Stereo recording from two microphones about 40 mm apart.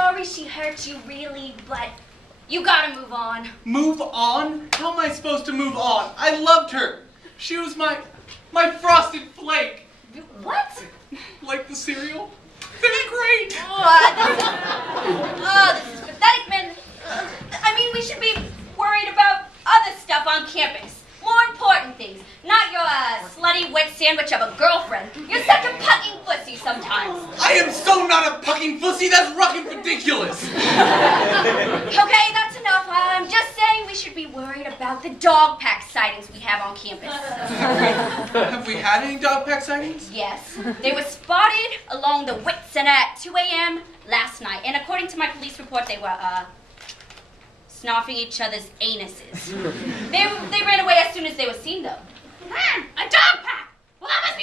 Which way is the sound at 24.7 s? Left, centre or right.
Centre.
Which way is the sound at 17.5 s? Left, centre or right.
Centre.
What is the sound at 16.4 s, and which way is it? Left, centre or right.
A woman's voice, centre.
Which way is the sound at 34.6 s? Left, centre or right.
Centre.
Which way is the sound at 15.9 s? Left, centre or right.
Centre.